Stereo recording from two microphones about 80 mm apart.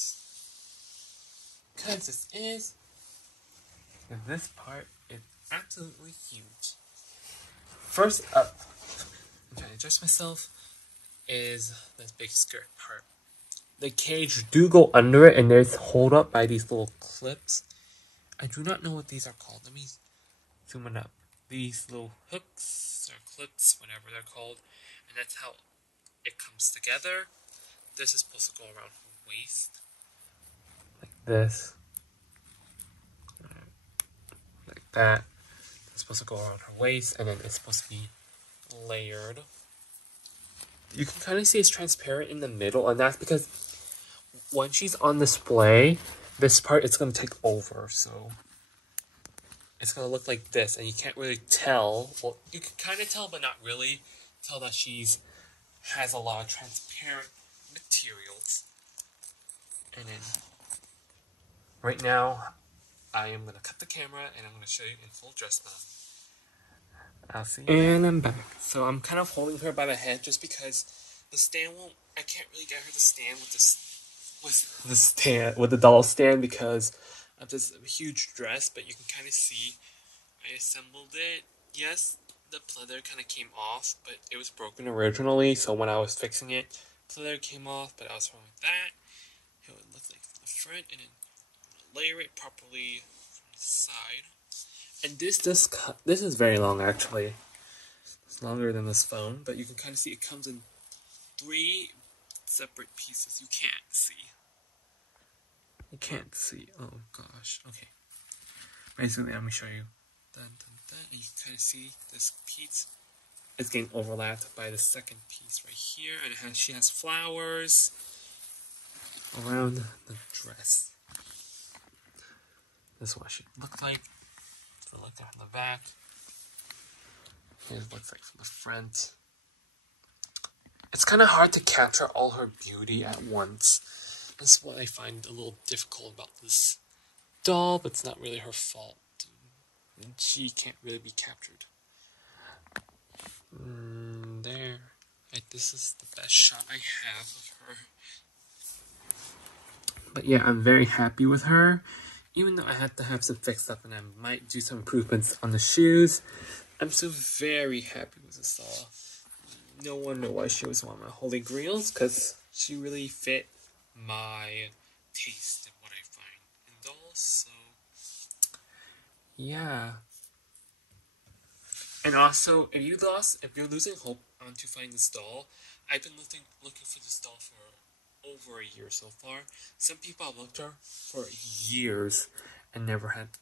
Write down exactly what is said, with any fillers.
Because this is, this part is absolutely huge. First up, I'm trying to adjust myself, is this big skirt part. The cage do go under it, and there's hold up by these little clips. I do not know what these are called. Let me zoom it up. These little hooks or clips, whatever they're called, and that's how it comes together. This is supposed to go around her waist, like this, like that. It's supposed to go around her waist, and then it's supposed to be layered. You can kind of see it's transparent in the middle, and that's because when she's on display, this part is going to take over, so it's going to look like this, and you can't really tell. Well, you can kind of tell, but not really tell that she's has a lot of transparent materials. And then right now, I am going to cut the camera, and I'm going to show you in full dress now. I'll see you. And I'm back. So I'm kind of holding her by the head just because the stand won't, I can't really get her to stand with this with the stand with the doll stand because of this huge dress, but you can kind of see I assembled it. Yes, the pleather kind of came off, but it was broken originally, so when I was fixing it, pleather came off, but I was wrong with that. It would look like from the front, and then layer it properly from the side. And this does cut, this is very long actually. It's longer than this phone, but you can kind of see it comes in three separate pieces. You can't see. You can't see. Oh gosh. Okay. Basically, let me show you. Dun, dun, dun. And you can kind of see this piece is getting overlapped by the second piece right here, and it has she has flowers around the dress. This is what she looked like. So look at from the back. Here's what it looks like from the front. It's kind of hard to capture all her beauty at once. That's what I find a little difficult about this doll, but it's not really her fault. And she can't really be captured. Mm, there. Right, this is the best shot I have of her. But yeah, I'm very happy with her. Even though I have to have some fixed up and I might do some improvements on the shoes, I'm still very happy with this doll. No wonder why she was one of my holy grails, because she really fit my taste and what I find in dolls, so yeah. And also, if you lost, if you're losing hope on to find this doll, I've been looking looking for this doll for over a year so far. Some people have looked her for years and never had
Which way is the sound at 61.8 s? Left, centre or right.
Right.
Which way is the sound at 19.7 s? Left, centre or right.
Centre.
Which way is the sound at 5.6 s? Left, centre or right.
Centre.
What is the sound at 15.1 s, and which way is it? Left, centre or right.
Speech, centre.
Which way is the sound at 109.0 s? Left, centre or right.
Left.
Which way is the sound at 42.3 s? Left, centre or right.
Centre.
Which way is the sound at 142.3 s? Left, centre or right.
Right.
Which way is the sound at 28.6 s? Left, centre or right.
Centre.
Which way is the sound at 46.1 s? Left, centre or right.
Centre.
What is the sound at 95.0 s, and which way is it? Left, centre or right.
Speech, centre.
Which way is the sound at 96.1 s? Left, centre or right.
Left.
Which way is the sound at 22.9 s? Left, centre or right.
Centre.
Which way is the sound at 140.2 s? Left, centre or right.
Right.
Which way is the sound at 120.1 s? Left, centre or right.
Left.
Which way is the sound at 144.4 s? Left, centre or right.
Right.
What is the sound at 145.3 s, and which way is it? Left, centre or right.
Speech, centre.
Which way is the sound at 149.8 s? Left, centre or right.
Left.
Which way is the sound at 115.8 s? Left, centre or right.
Centre.